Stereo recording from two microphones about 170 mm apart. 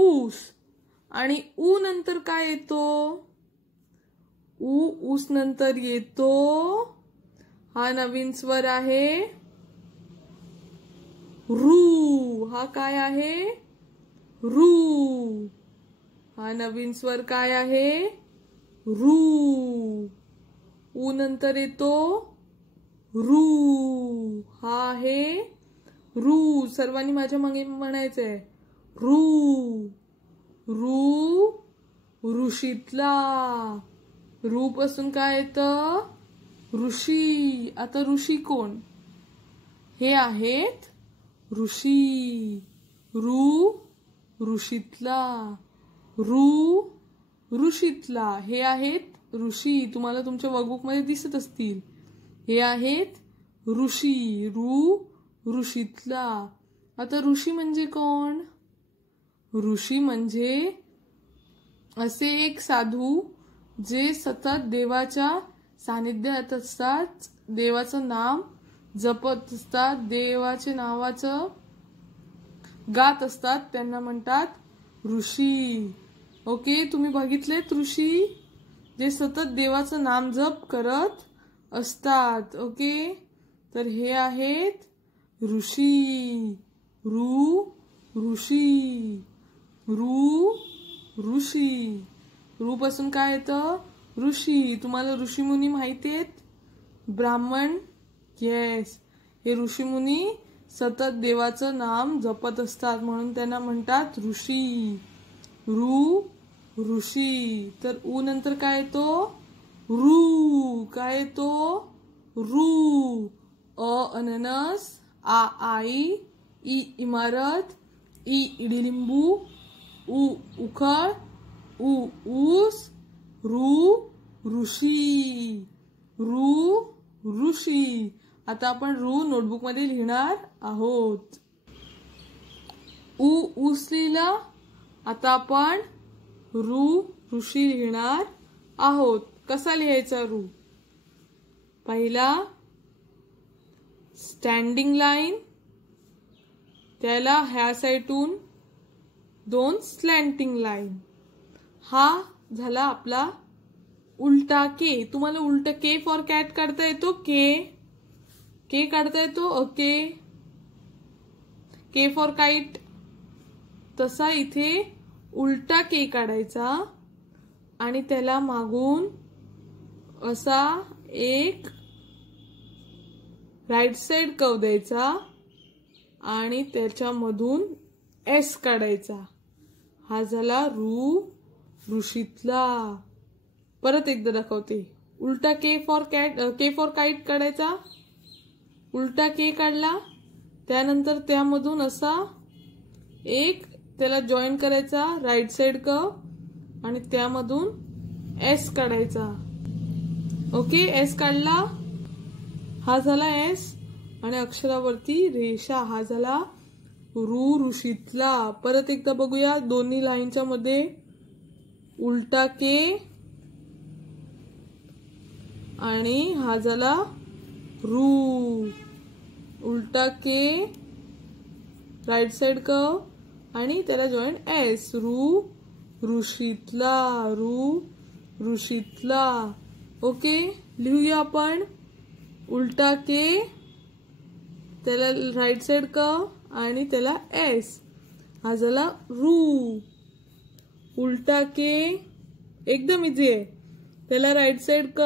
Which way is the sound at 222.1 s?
25° right (ahead or behind).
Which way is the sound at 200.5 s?
30° right (ahead or behind).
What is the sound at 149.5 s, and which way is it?
Speech, 25° right (ahead or behind).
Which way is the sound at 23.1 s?
20° right (ahead or behind).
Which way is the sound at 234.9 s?
25° right (ahead or behind).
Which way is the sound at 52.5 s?
25° right (ahead or behind).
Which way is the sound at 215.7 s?
25° right (ahead or behind).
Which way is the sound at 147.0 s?
30° right (ahead or behind).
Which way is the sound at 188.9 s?
30° right (ahead or behind).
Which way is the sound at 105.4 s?
20° right (ahead or behind).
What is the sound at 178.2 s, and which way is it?
A woman's voice, 30° right (ahead or behind).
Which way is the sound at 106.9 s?
20° right (ahead or behind).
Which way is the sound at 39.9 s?
25° right (ahead or behind).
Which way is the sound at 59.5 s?
20° right (ahead or behind).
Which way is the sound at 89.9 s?
20° right (ahead or behind).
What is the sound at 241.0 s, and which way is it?
Speech, 25° right (ahead or behind).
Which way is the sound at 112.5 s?
20° right (ahead or behind).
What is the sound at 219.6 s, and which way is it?
Speech, 25° right (ahead or behind).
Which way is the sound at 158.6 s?
30° right (ahead or behind).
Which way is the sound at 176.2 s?
30° right (ahead or behind).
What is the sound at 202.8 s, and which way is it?
A woman's voice, 30° right (ahead or behind).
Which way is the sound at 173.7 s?
25° right (ahead or behind).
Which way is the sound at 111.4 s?
20° right (ahead or behind).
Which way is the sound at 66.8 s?
20° right (ahead or behind).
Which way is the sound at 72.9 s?
25° right (ahead or behind).